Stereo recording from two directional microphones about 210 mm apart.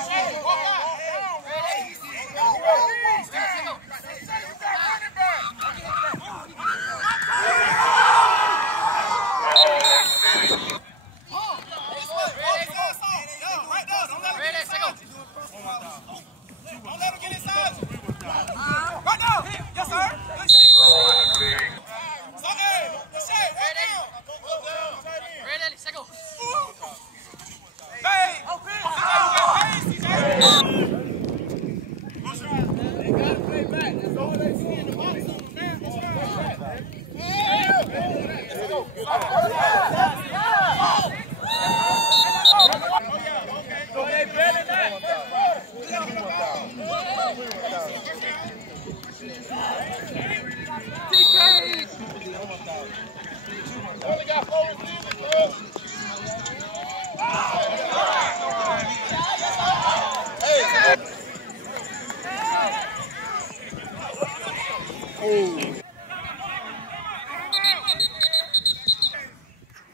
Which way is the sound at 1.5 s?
45° left (ahead or behind).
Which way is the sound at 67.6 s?
45° left (ahead or behind).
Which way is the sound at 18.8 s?
10° left (ahead or behind).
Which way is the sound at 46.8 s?
25° left (ahead or behind).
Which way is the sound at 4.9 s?
45° left (ahead or behind).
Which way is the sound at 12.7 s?
40° left (ahead or behind).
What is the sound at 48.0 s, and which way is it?
Run, 40° left (ahead or behind).